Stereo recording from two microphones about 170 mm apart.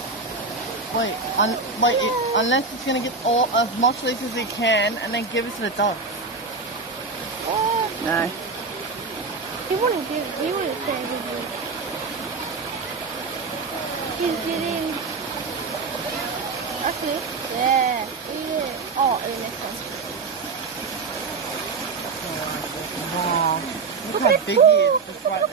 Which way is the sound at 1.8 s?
90° left.